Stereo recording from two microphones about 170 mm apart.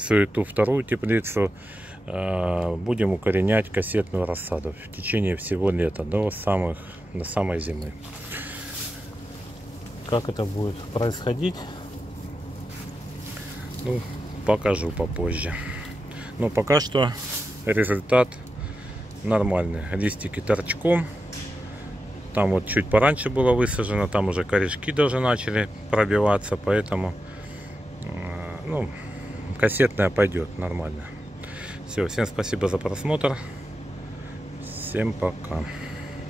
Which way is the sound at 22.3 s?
5° right (ahead or behind).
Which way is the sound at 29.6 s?
10° right (ahead or behind).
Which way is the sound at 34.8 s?
10° right (ahead or behind).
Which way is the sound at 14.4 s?
5° right (ahead or behind).